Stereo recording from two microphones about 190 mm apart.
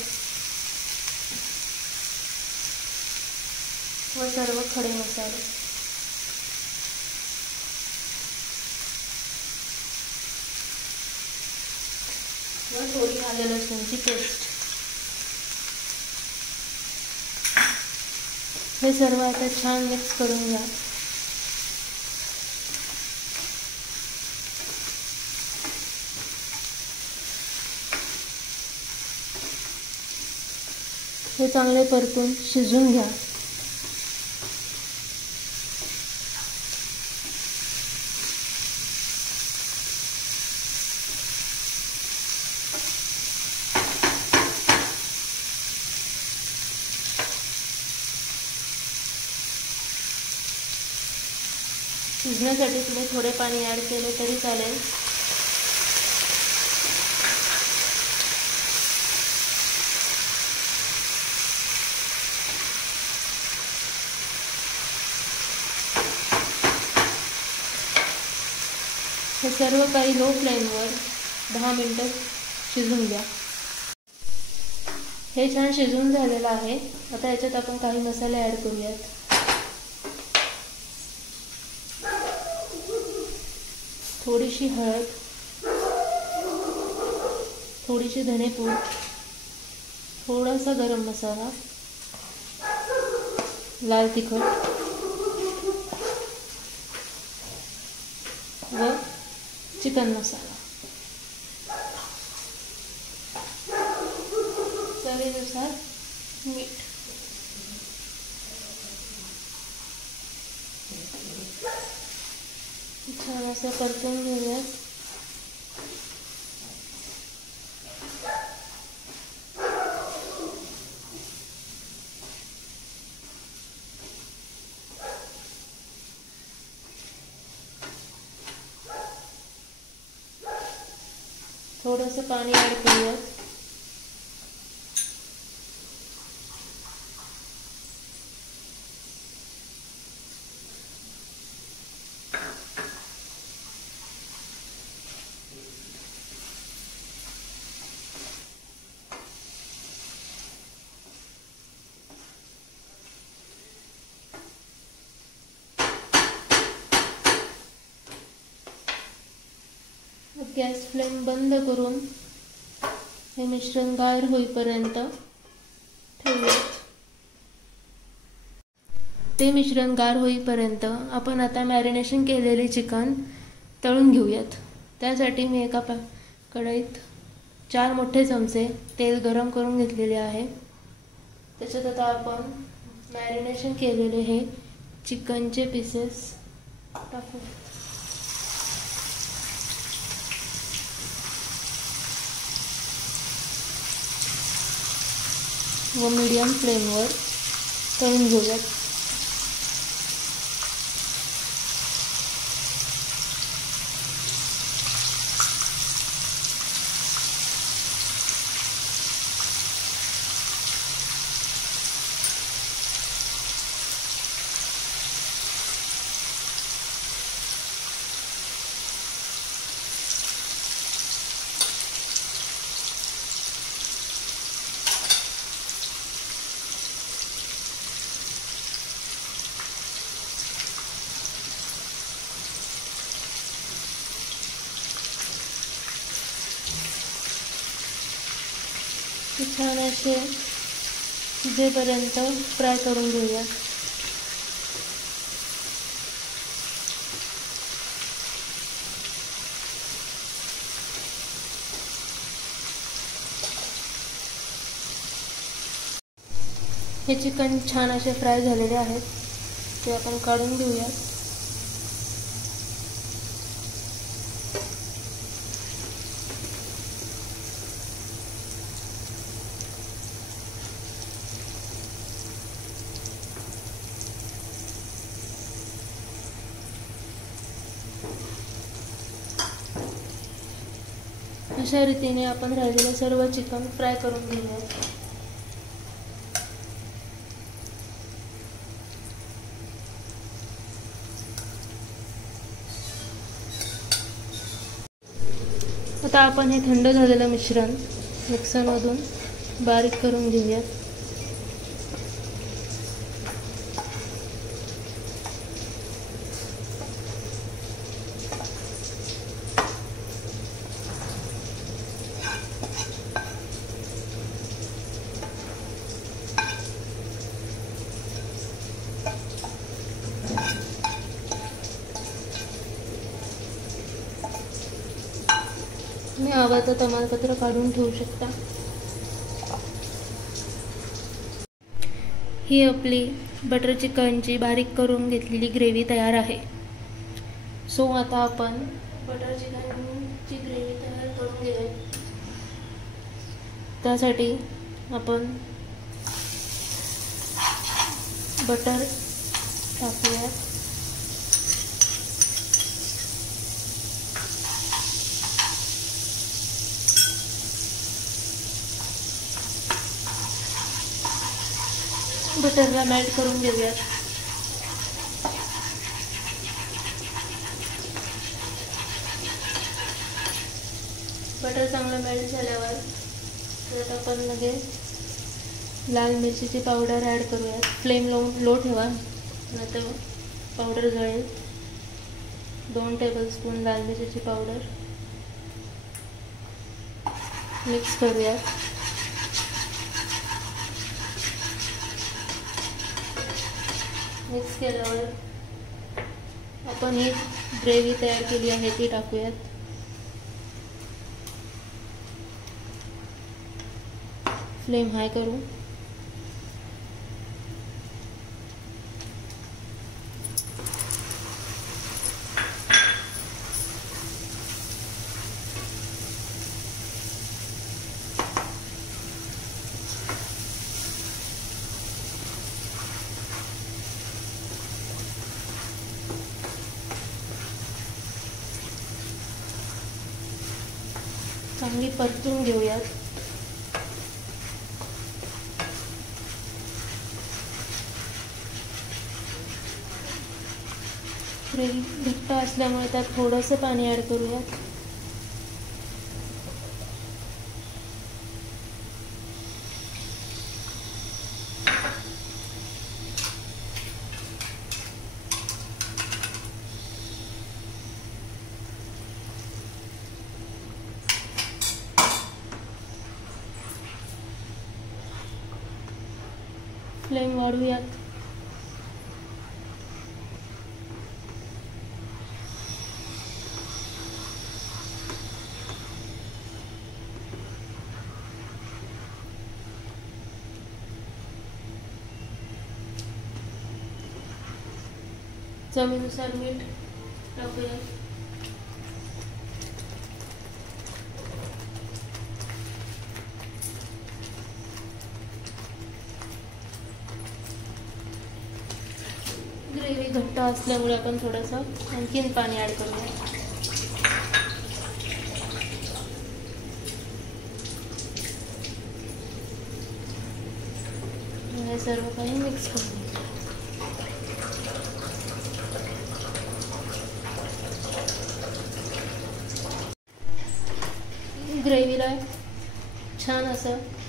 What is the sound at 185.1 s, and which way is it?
A woman's voice, 15° right (ahead or behind).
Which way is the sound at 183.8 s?
30° right (ahead or behind).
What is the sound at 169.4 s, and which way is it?
A woman's voice, 25° right (ahead or behind).